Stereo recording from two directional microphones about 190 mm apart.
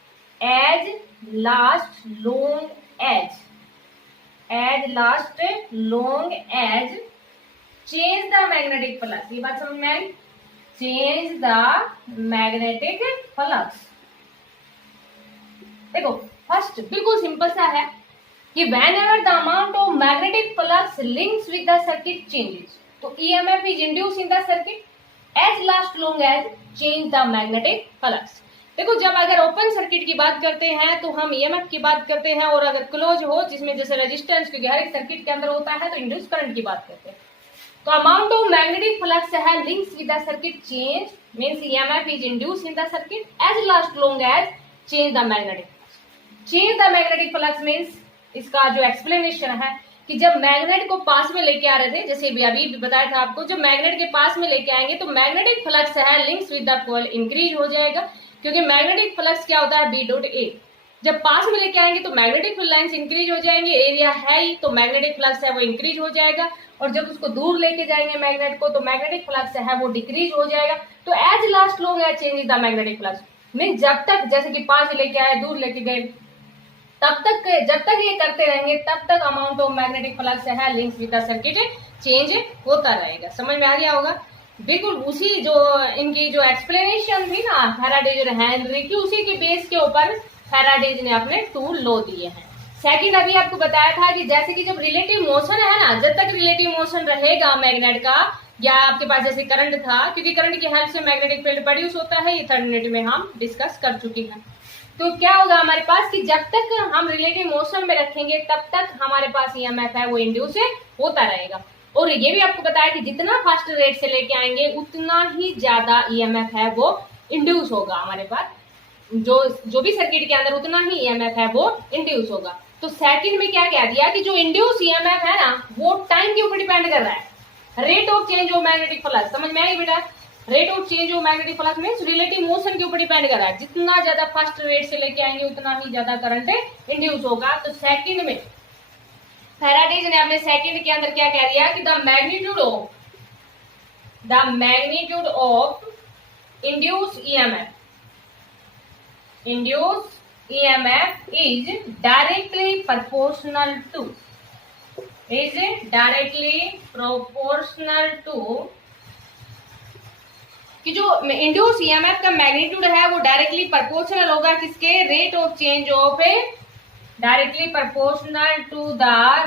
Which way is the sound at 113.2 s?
20° right (ahead or behind).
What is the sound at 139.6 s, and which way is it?
A woman's voice, 40° right (ahead or behind).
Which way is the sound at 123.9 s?
25° right (ahead or behind).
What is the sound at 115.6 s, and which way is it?
A woman's voice, 25° right (ahead or behind).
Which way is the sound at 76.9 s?
20° right (ahead or behind).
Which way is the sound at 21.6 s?
15° right (ahead or behind).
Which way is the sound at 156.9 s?
20° right (ahead or behind).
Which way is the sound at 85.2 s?
20° right (ahead or behind).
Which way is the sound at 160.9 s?
35° right (ahead or behind).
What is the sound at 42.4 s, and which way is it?
A woman's voice, 20° right (ahead or behind).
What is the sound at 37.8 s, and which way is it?
A woman's voice, 20° right (ahead or behind).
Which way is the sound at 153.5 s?
10° right (ahead or behind).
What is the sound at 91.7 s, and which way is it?
A woman's voice, 20° right (ahead or behind).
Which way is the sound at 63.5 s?
25° right (ahead or behind).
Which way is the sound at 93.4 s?
20° right (ahead or behind).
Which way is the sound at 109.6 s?
20° right (ahead or behind).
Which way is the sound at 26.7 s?
20° right (ahead or behind).